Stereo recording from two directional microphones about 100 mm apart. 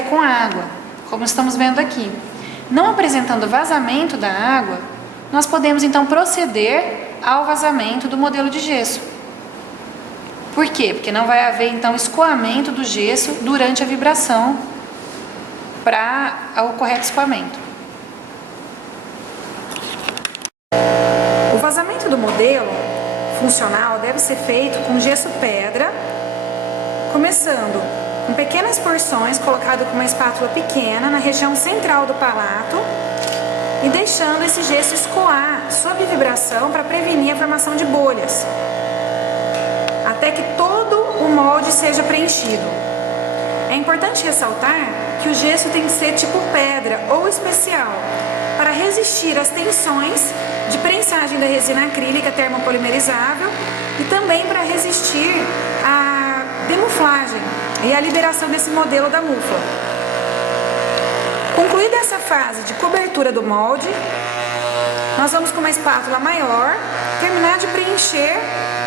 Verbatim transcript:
com água, como estamos vendo aqui. Não apresentando vazamento da água, nós podemos então proceder ao vazamento do modelo de gesso. Por quê? Porque não vai haver então escoamento do gesso durante a vibração para o correto escoamento. O vazamento do modelo funcional deve ser feito com gesso pedra, começando com pequenas porções colocado com uma espátula pequena na região central do palato e deixando esse gesso escoar sob vibração para prevenir a formação de bolhas, até que todo o molde seja preenchido. É importante ressaltar que o gesso tem que ser tipo pedra ou especial, para resistir às tensões de prensagem da resina acrílica termopolimerizável e também para resistir à demuflagem e à liberação desse modelo da mufla. Concluída essa fase de cobertura do molde, nós vamos com uma espátula maior terminar de preencher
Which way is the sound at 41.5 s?
25° right (ahead or behind).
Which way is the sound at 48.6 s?
25° right (ahead or behind).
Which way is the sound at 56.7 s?
25° right (ahead or behind).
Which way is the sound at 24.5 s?
25° right (ahead or behind).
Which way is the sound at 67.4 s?
25° right (ahead or behind).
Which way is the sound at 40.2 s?
25° right (ahead or behind).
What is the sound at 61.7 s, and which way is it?
A woman's voice, 25° right (ahead or behind).